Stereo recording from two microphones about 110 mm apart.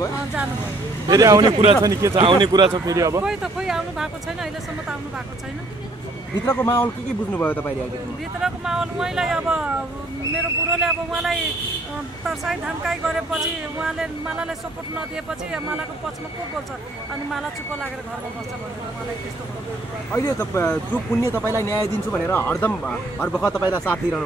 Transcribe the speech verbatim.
फेरि आउने कुरा छ नि के छ आउने कुरा छ फेरि अब कोही त कोही आउनु भएको छैन अहिलेसम्म त आउनु भएको छैन भित्रको माहौल के के बुझ्नु भयो तपाईले अहिले भित्रको माहौल उहाँलाई अब मेरो बुढोले अब उहाँलाई तर्साई धम्काई गरेपछि उहाँले मालालाई सपोर्ट नदिएपछि मालाको पछमा को बोल्छ अनि माला चुप लागेर घरमा बस्छ भनेर मलाई त्यस्तो भयो अहिले त जो पुण्य तपाईलाई न्याय दिन्छु भनेर हरदम हर बखत तपाईलाई साथ दिइरहनु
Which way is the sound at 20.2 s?
30° left (ahead or behind).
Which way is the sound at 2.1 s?
50° right (ahead or behind).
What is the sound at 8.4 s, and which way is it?
Speech, 5° right (ahead or behind).